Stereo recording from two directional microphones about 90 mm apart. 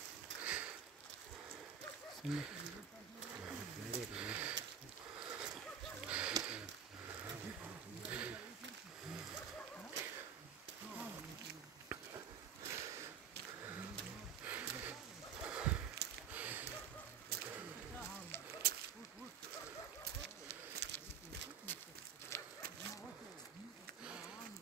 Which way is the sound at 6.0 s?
10° right (ahead or behind).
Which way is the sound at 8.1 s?
15° right (ahead or behind).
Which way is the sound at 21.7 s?
20° left (ahead or behind).